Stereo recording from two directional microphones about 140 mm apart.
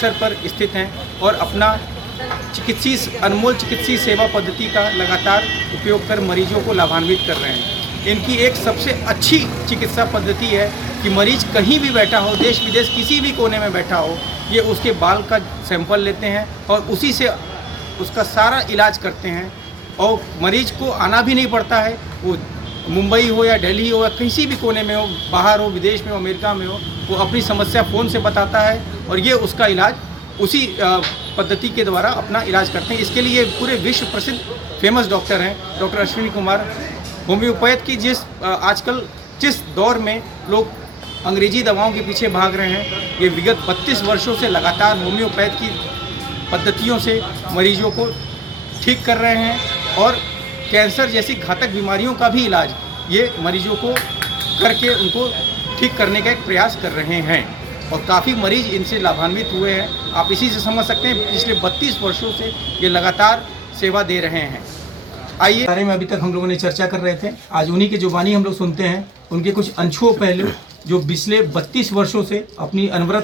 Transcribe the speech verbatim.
स्तर पर स्थित हैं और अपना चिकित्सीय अनमोल चिकित्सीय सेवा पद्धति का लगातार उपयोग कर मरीजों को लाभान्वित कर रहे हैं। इनकी एक सबसे अच्छी चिकित्सा पद्धति है कि मरीज कहीं भी बैठा हो, देश विदेश किसी भी कोने में बैठा हो, ये उसके बाल का सैंपल लेते हैं और उसी से उसका सारा इलाज करते हैं और मरीज को आना भी नहीं पड़ता है। वो मुंबई हो या दिल्ली हो या किसी भी कोने में हो, बाहर हो, विदेश में हो, अमेरिका में हो, वो अपनी समस्या फ़ोन से बताता है और ये उसका इलाज उसी पद्धति के द्वारा अपना इलाज करते हैं। इसके लिए पूरे विश्व प्रसिद्ध फेमस डॉक्टर हैं डॉक्टर अश्विनी कुमार। होम्योपैथ की जिस आजकल जिस दौर में लोग अंग्रेजी दवाओं के पीछे भाग रहे हैं, ये विगत बत्तीस वर्षों से लगातार होम्योपैथ की पद्धतियों से मरीजों को ठीक कर रहे हैं और कैंसर जैसी घातक बीमारियों का भी इलाज ये मरीजों को करके उनको ठीक करने का एक प्रयास कर रहे हैं और काफ़ी मरीज इनसे लाभान्वित हुए हैं। आप इसी से समझ सकते हैं पिछले बत्तीस वर्षों से ये लगातार सेवा दे रहे हैं। आइए बारे में अभी तक हम लोगों ने चर्चा कर रहे थे, आज उन्हीं के जुबानी हम लोग सुनते हैं उनके कुछ अनछुए पहलू जो पिछले बत्तीस वर्षों से अपनी अनवरत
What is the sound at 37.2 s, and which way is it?
Speech, 20° left (ahead or behind).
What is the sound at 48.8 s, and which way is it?
Speech, 20° left (ahead or behind).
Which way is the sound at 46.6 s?
20° left (ahead or behind).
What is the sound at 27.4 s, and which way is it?
Speech, 25° left (ahead or behind).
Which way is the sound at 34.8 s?
20° left (ahead or behind).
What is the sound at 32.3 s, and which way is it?
Speech, 20° left (ahead or behind).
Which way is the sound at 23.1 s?
25° left (ahead or behind).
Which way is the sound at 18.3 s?
20° left (ahead or behind).